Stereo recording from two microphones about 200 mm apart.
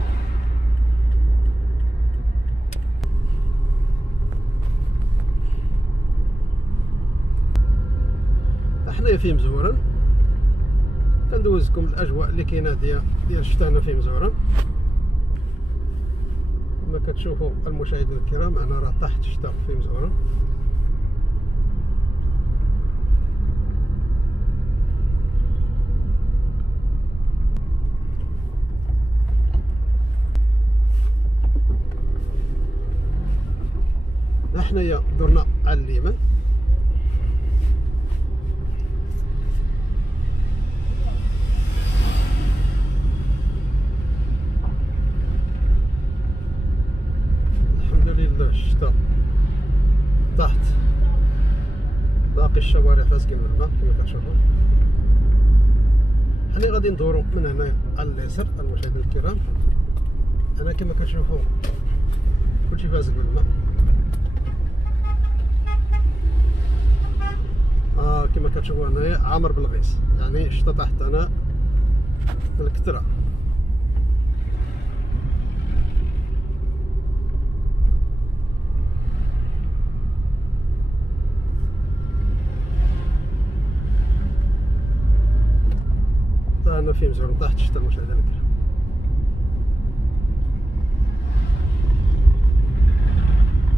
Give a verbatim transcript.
حنايا في مزورن كندوزكم الاجواء اللي كاينه ديال ديال الشتا هنا في مزورن. كما كتشوفوا المشاهدين الكرام انا راه تحت الشتا في مزورن. حنايا درنا على اليمين الشتا تحت باقي الشوارع فاسقين بالماء كما كتشوفوا. حنا غادي ندورو من هنا على اليسار المشاهدين الكرام. انا كما كتشوفوا كلشي فاسق بالماء. اه كما كتشوفوا هنايا عامر بالغيث، يعني الشتا تحت هنا الكثره. أنا في مزورن تحت الشتا المشاهدين الكرام.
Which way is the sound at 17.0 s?
40° left (ahead or behind).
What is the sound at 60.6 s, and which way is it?
Speech, 45° left (ahead or behind).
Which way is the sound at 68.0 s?
35° left (ahead or behind).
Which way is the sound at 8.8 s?
35° left (ahead or behind).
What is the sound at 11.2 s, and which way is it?
Speech, 35° left (ahead or behind).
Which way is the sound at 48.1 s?
35° left (ahead or behind).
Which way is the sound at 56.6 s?
35° left (ahead or behind).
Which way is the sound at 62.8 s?
35° left (ahead or behind).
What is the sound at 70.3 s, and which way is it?
Speech, 35° left (ahead or behind).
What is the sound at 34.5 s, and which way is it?
Speech, 30° left (ahead or behind).